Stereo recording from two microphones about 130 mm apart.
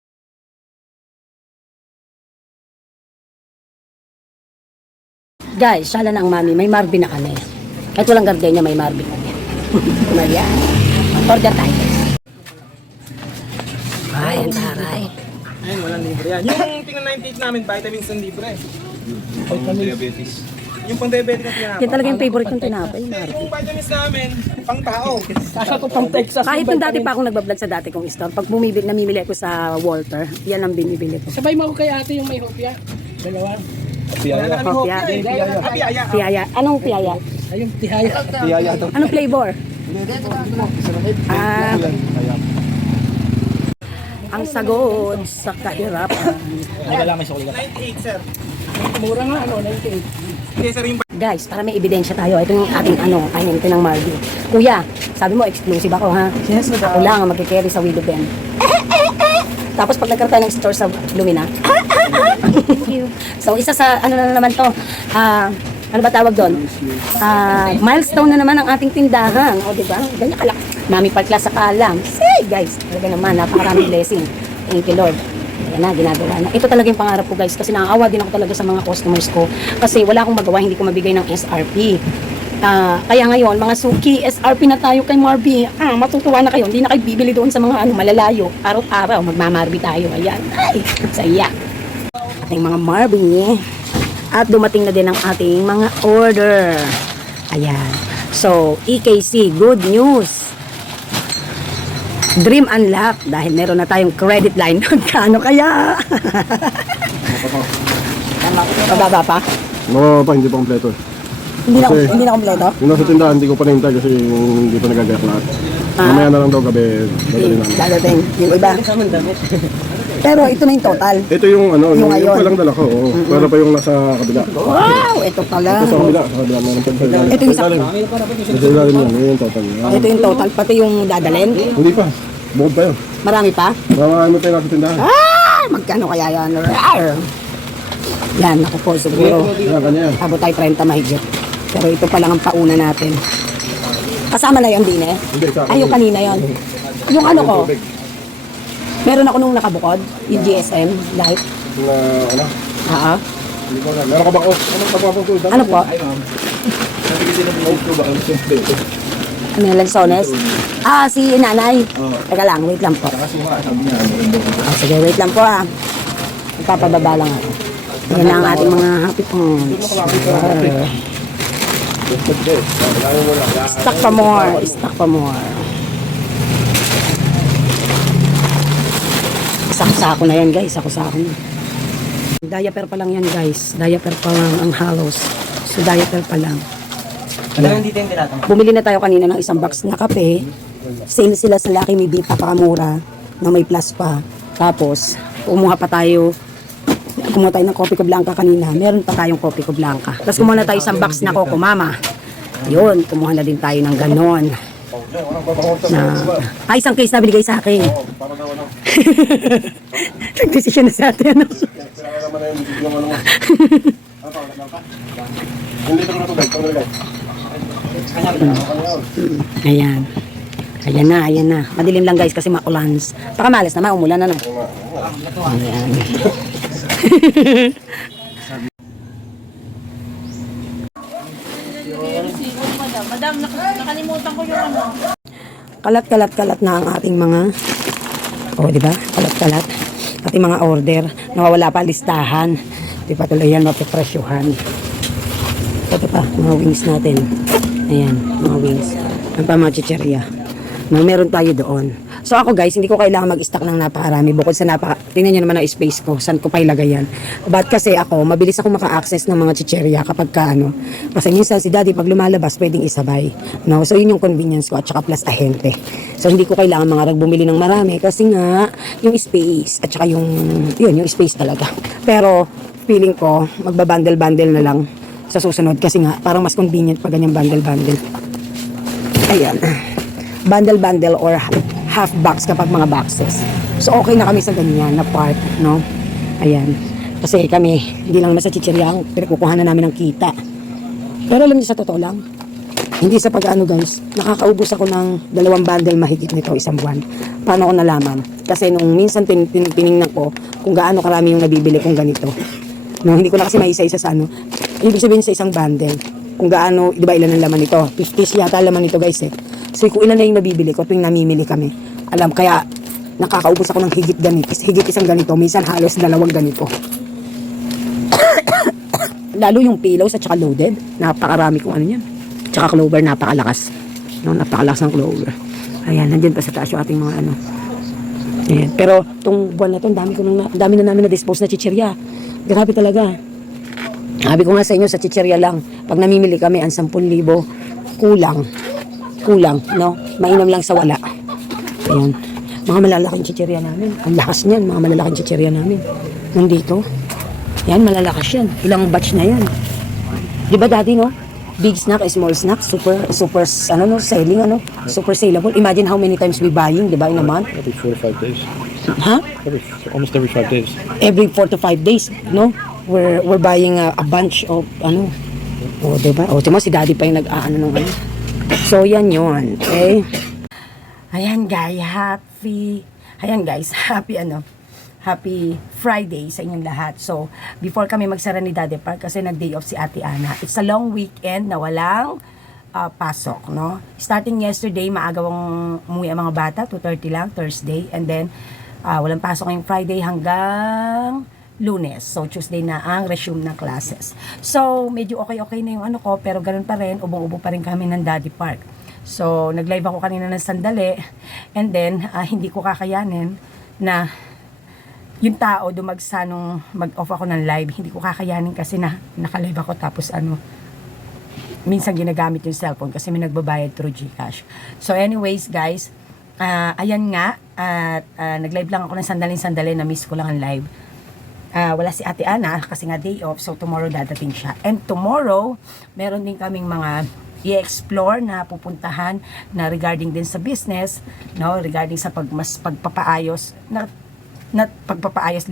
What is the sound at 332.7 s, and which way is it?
Speech, 50° left (ahead or behind).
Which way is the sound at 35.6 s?
20° left (ahead or behind).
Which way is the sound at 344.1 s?
20° left (ahead or behind).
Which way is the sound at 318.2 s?
25° left (ahead or behind).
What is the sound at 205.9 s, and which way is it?
Speech, centre (ahead or behind).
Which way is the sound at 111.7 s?
20° left (ahead or behind).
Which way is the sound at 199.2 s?
20° left (ahead or behind).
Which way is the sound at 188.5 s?
Centre (ahead or behind).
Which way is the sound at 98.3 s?
5° left (ahead or behind).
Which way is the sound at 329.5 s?
35° left (ahead or behind).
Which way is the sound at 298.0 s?
25° left (ahead or behind).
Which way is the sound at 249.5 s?
5° left (ahead or behind).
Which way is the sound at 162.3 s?
10° left (ahead or behind).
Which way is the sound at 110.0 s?
15° left (ahead or behind).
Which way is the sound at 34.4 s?
25° left (ahead or behind).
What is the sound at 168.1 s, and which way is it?
Speech, 15° left (ahead or behind).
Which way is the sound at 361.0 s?
35° left (ahead or behind).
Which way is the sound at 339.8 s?
20° right (ahead or behind).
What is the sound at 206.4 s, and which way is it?
Speech, 10° left (ahead or behind).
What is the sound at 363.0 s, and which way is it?
Speech, 25° left (ahead or behind).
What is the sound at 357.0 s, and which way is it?
Speech, 35° left (ahead or behind).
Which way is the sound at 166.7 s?
25° left (ahead or behind).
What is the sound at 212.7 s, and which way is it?
Speech, 5° left (ahead or behind).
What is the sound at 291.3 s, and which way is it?
Speech, 40° left (ahead or behind).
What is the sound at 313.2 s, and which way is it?
Speech, 25° left (ahead or behind).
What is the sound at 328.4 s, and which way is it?
Speech, centre (ahead or behind).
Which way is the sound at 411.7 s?
5° left (ahead or behind).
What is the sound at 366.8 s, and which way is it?
Speech, 35° left (ahead or behind).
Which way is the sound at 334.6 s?
25° left (ahead or behind).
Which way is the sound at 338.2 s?
30° left (ahead or behind).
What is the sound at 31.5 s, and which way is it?
Speech, 90° right.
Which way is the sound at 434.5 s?
Centre (ahead or behind).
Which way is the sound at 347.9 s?
Centre (ahead or behind).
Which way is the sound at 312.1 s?
10° left (ahead or behind).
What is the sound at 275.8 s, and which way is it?
Speech, 30° left (ahead or behind).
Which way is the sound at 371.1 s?
5° left (ahead or behind).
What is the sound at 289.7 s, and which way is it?
Speech, 45° left (ahead or behind).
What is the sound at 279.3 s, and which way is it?
Speech, 20° left (ahead or behind).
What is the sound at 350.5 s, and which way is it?
Speech, 5° left (ahead or behind).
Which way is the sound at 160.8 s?
Centre (ahead or behind).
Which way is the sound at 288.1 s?
35° left (ahead or behind).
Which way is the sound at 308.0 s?
40° left (ahead or behind).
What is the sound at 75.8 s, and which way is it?
A woman's voice, 10° right (ahead or behind).